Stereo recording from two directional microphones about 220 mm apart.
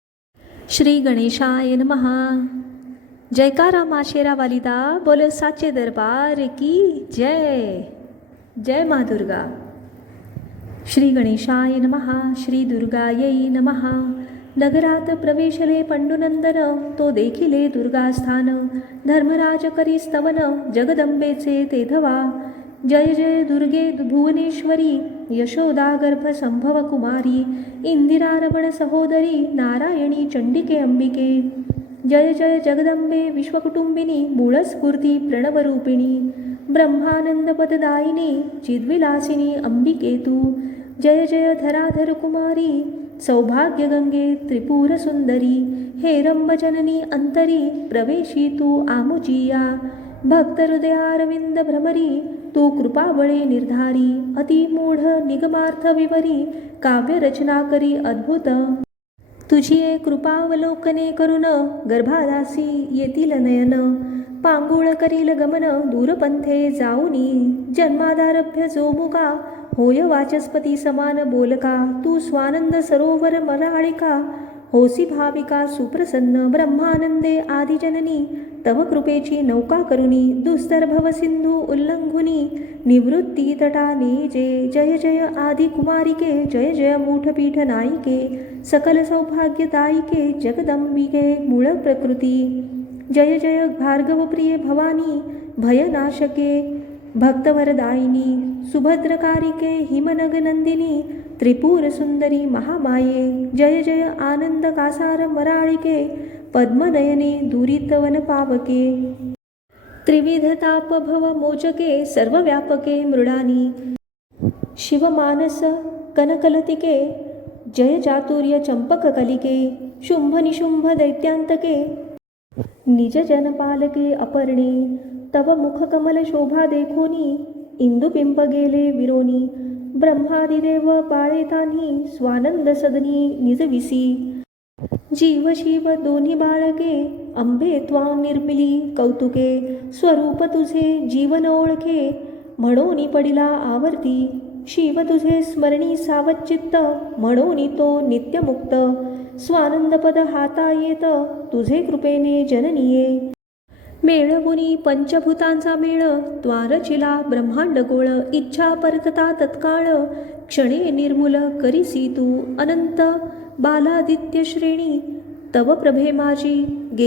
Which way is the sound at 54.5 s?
35° left (ahead or behind).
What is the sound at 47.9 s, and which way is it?
Music, 35° left (ahead or behind).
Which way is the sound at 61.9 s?
45° left (ahead or behind).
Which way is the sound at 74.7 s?
30° left (ahead or behind).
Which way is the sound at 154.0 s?
55° left (ahead or behind).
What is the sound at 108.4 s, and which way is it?
A woman's voice, 25° left (ahead or behind).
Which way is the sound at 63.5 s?
35° left (ahead or behind).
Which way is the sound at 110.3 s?
55° left (ahead or behind).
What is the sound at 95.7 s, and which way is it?
Music, 45° left (ahead or behind).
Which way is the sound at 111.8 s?
55° left (ahead or behind).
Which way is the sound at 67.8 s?
45° left (ahead or behind).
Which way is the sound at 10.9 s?
45° left (ahead or behind).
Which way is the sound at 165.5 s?
50° left (ahead or behind).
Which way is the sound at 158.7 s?
50° left (ahead or behind).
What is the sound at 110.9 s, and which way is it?
A woman's voice, 35° left (ahead or behind).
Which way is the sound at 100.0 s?
40° left (ahead or behind).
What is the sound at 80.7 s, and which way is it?
A woman's voice, 45° left (ahead or behind).